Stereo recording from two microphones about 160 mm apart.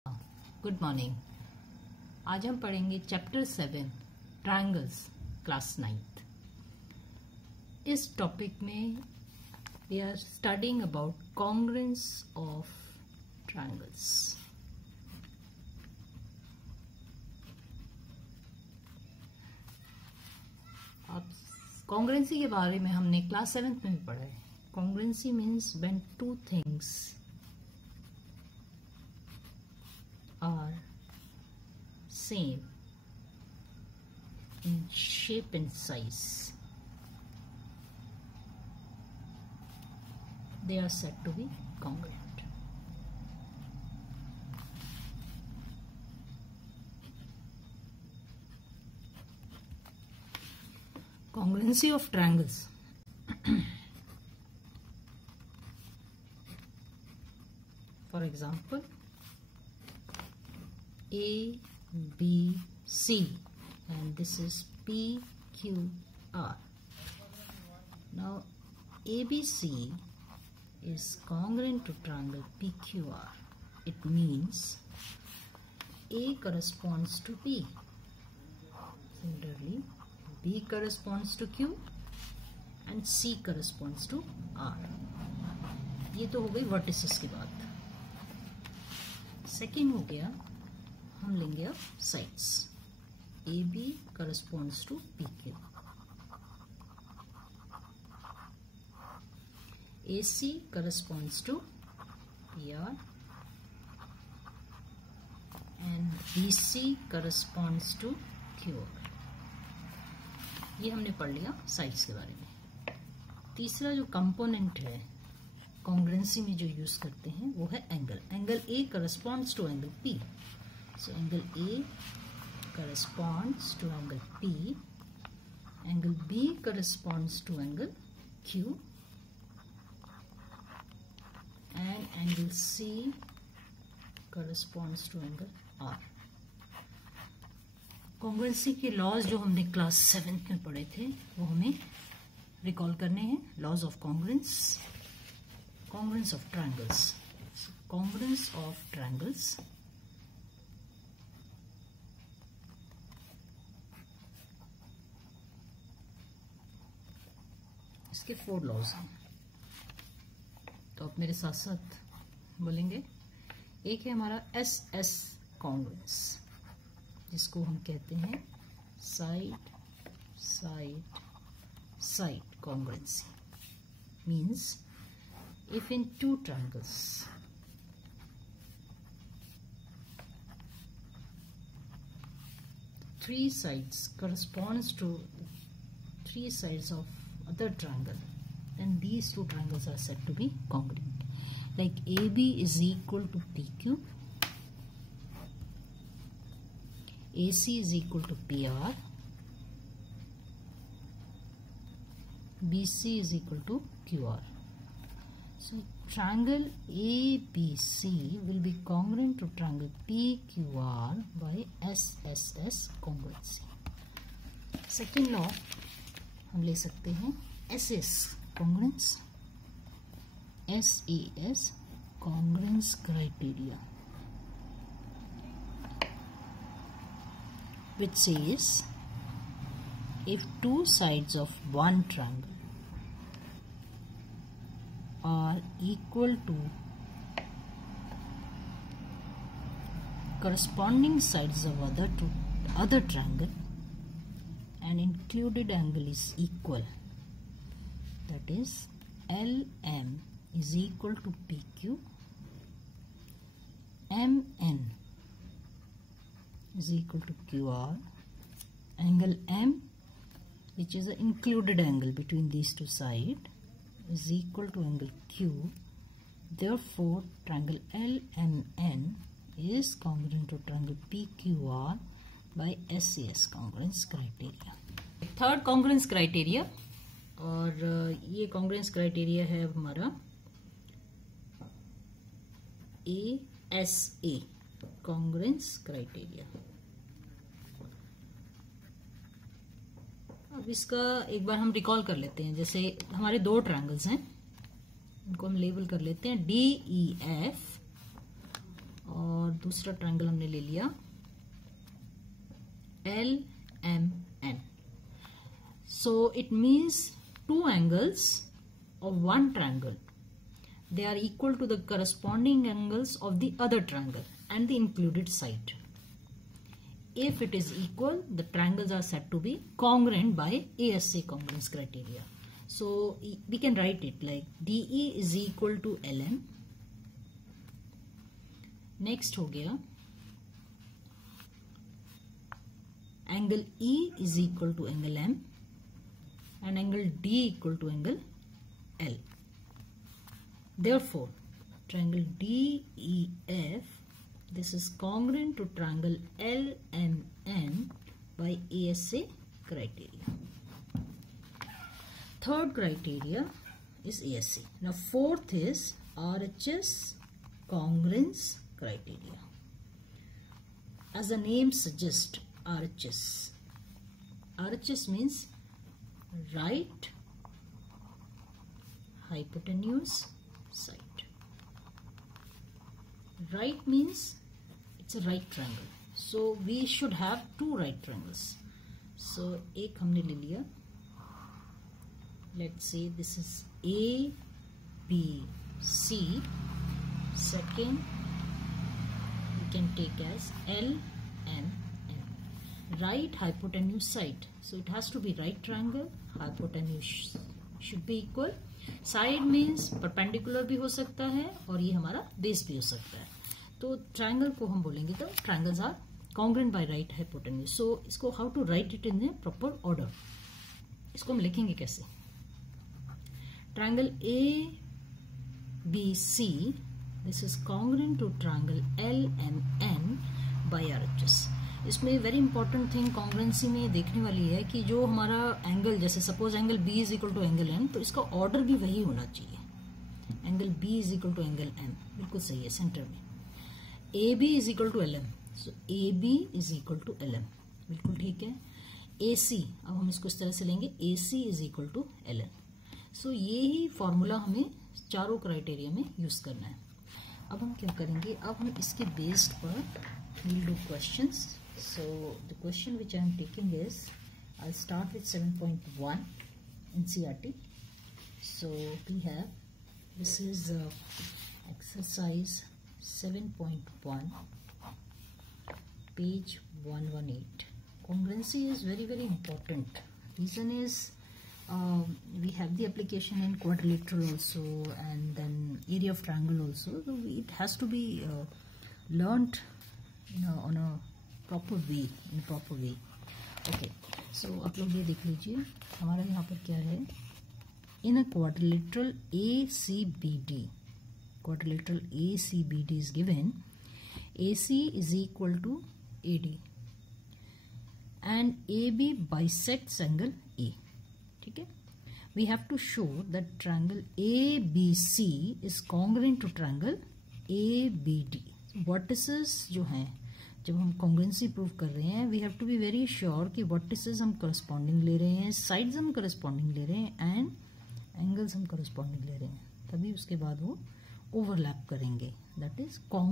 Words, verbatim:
Good morning. आज हम पढ़ेंगे chapter seven triangles, class ninth. इस टॉपिक में we are studying about congruence of triangles. अब कॉन्ग्रुएंसी के बारे में हमने क्लास सेवेंथ में भी पढ़ा है। Congruency means when two things are same in shape and size, they are said to be congruent. Congruency of triangles. For example, A, B, C, and this is P, Q, R. Now A B C is congruent to triangle P Q R. It means A corresponds to B. Similarly, B corresponds to Q and C corresponds to R. ये तो हो गई vertices की बात। Second हो गया, हम लेंगे अब sides. A B corresponds to P Q, A C corresponds to P R, and B C corresponds to Q R. ये हमने पढ़ लिया साइड्स के बारे में। तीसरा जो कंपोनेंट है कॉन्ग्रुएंसी में जो यूज करते हैं वो है angle. Angle A corresponds to angle P. So angle A corresponds to angle P, angle B corresponds to angle Q, and angle C corresponds to angle R. Congruency के laws जो हमने class seventh में पढ़े थे वो हमें recall करने हैं। Laws of congruence, congruence of triangles. Congruence of triangles इसके फोर लॉज हैं, तो आप मेरे साथ साथ बोलेंगे। एक है हमारा एस एस कॉन्ग्रुएंस, जिसको हम कहते हैं side side side congruency. Means if in two triangles three sides corresponds to three sides of other triangle, then these two triangles are said to be congruent. Like A B is equal to P Q, A C is equal to P R, B C is equal to Q R. So triangle A B C will be congruent to triangle P Q R by S S S congruency. Second law हम ले सकते हैं S S congruence, S A S congruence criteria, which says if two sides of one triangle are equal to corresponding sides of other two other triangle and included angle is equal, that is L M is equal to P Q, M N is equal to Q R, angle M, which is an included angle between these two sides, is equal to angle Q. Therefore triangle L M N is congruent to triangle P Q R by S A S congruence criteria. Third congruence criteria, और ये congruence criteria है हमारा A S A, congruence criteria. अब इसका एक बार हम recall कर लेते हैं. जैसे हमारे दो ट्रायंगल्स हैं, इनको हम लेबल कर लेते हैं डी ई एफ, और दूसरा ट्रायंगल हमने ले लिया L M N. So it means two angles of one triangle, they are equal to the corresponding angles of the other triangle and the included side. If it is equal, the triangles are said to be congruent by A S A congruence criteria. So we can write it like D E is equal to L M. Next हो गया angle E is equal to angle M and angle D equal to angle L. Therefore, triangle D E F, this is congruent to triangle L M N by A S A criteria. Third criteria is A S A. Now fourth is R H S congruence criteria. As the name suggests, R H S. R H S means right hypotenuse side. Right means it's a right triangle. So we should have two right triangles. So एक हमने ले लिया. Let's say this is A B C. Second we can take as L M N. Right hypotenuse side. So it has to be right triangle. Hypotenuse should be equal. Side means perpendicular भी हो सकता है और ये हमारा base भी हो सकता है. तो ट्रायंगल को हम बोलेंगे तो triangles are congruent bye right hypotenuse. सो इसको how to right it in A proper order, इसको हम लिखेंगे कैसे. Triangle A B C, this is congruent to triangle L M N bye R H S. इसमें वेरी इंपॉर्टेंट थिंग कॉन्ग्रुएंसी में देखने वाली है कि जो हमारा एंगल, जैसे suppose angle B is equal to angle N, तो इसका ऑर्डर भी वही होना चाहिए. Angle B is equal to angle M, बिल्कुल सही है सेंटर में. A B is equal to L M, so A B is equal to L M, बिल्कुल ठीक है. ए सी, अब हम इसको इस तरह से लेंगे, ए सी is equal to L N. सो ये ही फॉर्मूला हमें चारों क्राइटेरिया में यूज करना है. अब हम क्या करेंगे, अब हम इसके बेस्ड पर we'll do questions. So the question which I am taking is, I'll start with seven point one N C E R T. So we have, this is uh, exercise seven point one, page one eighteen. Congruency is very very important. Reason is um, we have the application in quadrilateral also, and then area of triangle also. So it has to be uh, learnt you know, on a proper way, in a proper way. Okay, so आप लोग ये देख लीजिए, हमारा यहाँ पर क्या है. In a quadrilateral A C B D, quadrilateral A C B D is given. A C is equal to A D and A B bisects angle A. ठीक है. We have to show that triangle A B C is congruent to triangle A B D. Vertices जो हैं, जब हम congruency prove कर रहे हैं, we have to be very sure कि वर्टिसेस हम करस्पॉन्डिंग ले रहे हैं, साइड्स हम करस्पॉन्डिंग ले रहे हैं, एंड एंगल्स हम करस्पॉन्डिंग ले रहे हैं, तभी उसके बाद वो ओवरलैप करेंगे. That is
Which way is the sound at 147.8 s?
15° left (ahead or behind).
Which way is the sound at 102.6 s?
20° left (ahead or behind).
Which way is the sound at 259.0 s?
25° left (ahead or behind).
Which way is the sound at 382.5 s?
35° left (ahead or behind).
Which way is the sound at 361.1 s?
30° left (ahead or behind).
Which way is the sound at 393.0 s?
30° left (ahead or behind).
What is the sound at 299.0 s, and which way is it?
A woman's voice, 35° left (ahead or behind).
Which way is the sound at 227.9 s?
30° left (ahead or behind).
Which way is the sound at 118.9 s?
15° left (ahead or behind).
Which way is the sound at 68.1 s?
20° left (ahead or behind).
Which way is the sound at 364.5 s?
30° left (ahead or behind).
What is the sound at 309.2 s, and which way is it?
Speech, 35° left (ahead or behind).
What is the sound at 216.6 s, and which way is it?
A woman's voice, 25° left (ahead or behind).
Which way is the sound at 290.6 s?
35° left (ahead or behind).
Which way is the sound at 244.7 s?
25° left (ahead or behind).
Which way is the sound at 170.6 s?
20° left (ahead or behind).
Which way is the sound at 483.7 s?
25° left (ahead or behind).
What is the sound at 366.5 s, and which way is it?
A woman's voice, 35° left (ahead or behind).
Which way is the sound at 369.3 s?
35° left (ahead or behind).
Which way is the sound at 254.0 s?
25° left (ahead or behind).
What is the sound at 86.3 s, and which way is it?
A woman's voice, 20° left (ahead or behind).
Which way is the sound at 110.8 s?
20° left (ahead or behind).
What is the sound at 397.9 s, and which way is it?
A woman's voice, 35° left (ahead or behind).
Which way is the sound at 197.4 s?
30° left (ahead or behind).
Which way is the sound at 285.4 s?
35° left (ahead or behind).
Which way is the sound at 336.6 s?
35° left (ahead or behind).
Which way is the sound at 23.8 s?
25° left (ahead or behind).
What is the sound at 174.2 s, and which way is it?
A woman's voice, 20° left (ahead or behind).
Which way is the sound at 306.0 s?
35° left (ahead or behind).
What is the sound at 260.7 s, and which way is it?
Speech, 30° left (ahead or behind).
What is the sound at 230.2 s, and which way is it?
A woman's voice, 30° left (ahead or behind).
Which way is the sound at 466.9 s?
25° left (ahead or behind).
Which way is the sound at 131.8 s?
20° left (ahead or behind).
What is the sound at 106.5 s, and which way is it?
Speech, 25° left (ahead or behind).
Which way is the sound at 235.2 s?
30° left (ahead or behind).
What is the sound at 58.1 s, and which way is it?
Speech, 20° left (ahead or behind).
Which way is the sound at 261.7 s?
30° left (ahead or behind).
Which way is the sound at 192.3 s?
30° left (ahead or behind).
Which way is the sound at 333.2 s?
35° left (ahead or behind).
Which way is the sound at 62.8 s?
25° left (ahead or behind).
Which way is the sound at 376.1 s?
30° left (ahead or behind).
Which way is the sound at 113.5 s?
20° left (ahead or behind).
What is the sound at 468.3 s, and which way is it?
Speech, 30° left (ahead or behind).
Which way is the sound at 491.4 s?
25° left (ahead or behind).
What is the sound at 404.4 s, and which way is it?
Speech, 30° left (ahead or behind).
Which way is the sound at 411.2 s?
35° left (ahead or behind).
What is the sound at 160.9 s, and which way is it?
A woman's voice, 20° left (ahead or behind).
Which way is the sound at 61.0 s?
25° left (ahead or behind).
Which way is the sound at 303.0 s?
35° left (ahead or behind).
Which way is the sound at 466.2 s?
30° left (ahead or behind).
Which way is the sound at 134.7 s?
15° left (ahead or behind).